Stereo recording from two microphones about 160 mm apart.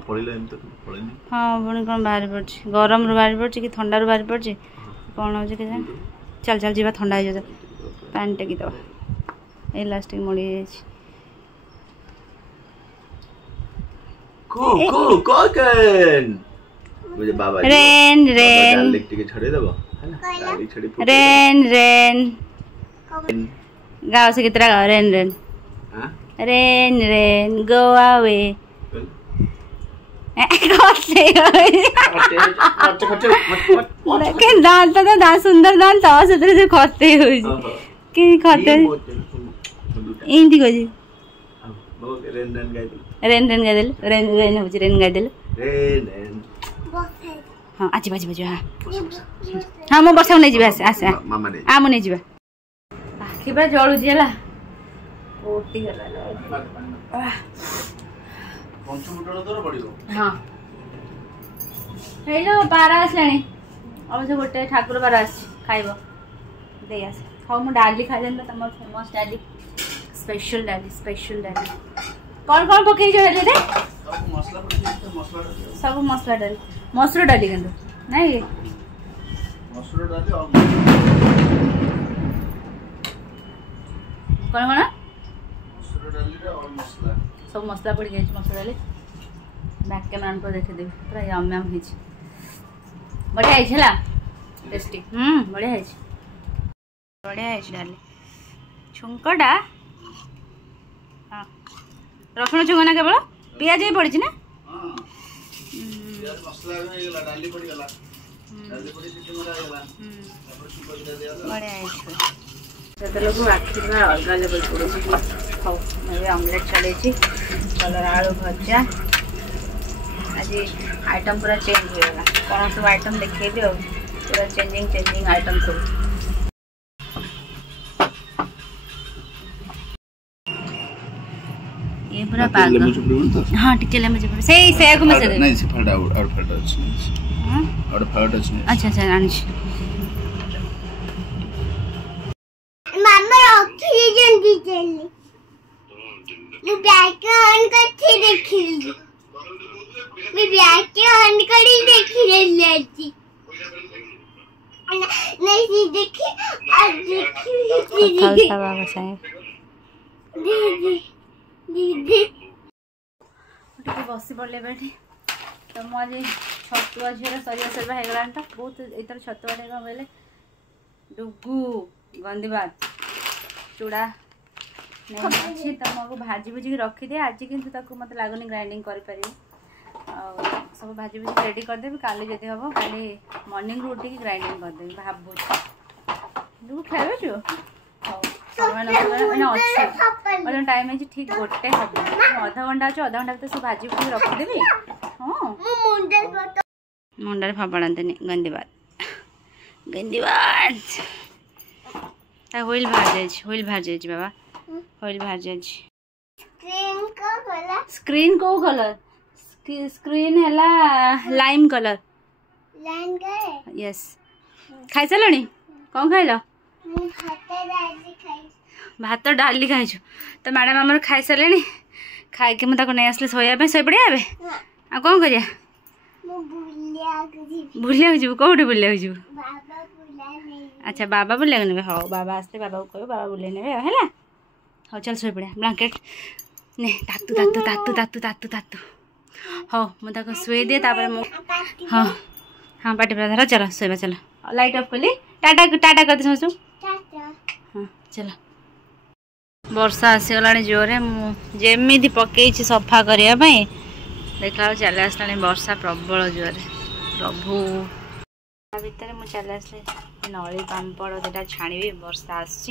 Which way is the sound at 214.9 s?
Centre (ahead or behind).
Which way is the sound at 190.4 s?
15° right (ahead or behind).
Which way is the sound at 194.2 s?
90° right.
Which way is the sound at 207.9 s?
10° right (ahead or behind).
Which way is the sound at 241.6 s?
30° left (ahead or behind).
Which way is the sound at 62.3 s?
20° right (ahead or behind).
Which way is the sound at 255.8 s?
10° right (ahead or behind).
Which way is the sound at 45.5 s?
10° left (ahead or behind).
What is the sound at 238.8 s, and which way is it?
A woman's voice, 10° left (ahead or behind).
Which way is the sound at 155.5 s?
20° left (ahead or behind).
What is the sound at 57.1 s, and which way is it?
A woman's voice, 15° right (ahead or behind).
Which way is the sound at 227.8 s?
15° left (ahead or behind).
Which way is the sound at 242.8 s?
5° left (ahead or behind).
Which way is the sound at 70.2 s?
10° right (ahead or behind).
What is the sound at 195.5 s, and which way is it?
A child's voice, 85° right.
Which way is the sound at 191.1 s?
15° right (ahead or behind).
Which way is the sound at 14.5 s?
Centre (ahead or behind).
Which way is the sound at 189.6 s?
60° right (ahead or behind).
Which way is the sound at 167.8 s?
10° right (ahead or behind).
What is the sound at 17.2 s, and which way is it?
Speech, centre (ahead or behind).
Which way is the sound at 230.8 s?
10° left (ahead or behind).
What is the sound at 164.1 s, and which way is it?
Speech, 20° right (ahead or behind).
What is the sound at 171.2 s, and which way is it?
Speech, 20° right (ahead or behind).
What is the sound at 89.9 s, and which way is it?
A woman's voice, 15° right (ahead or behind).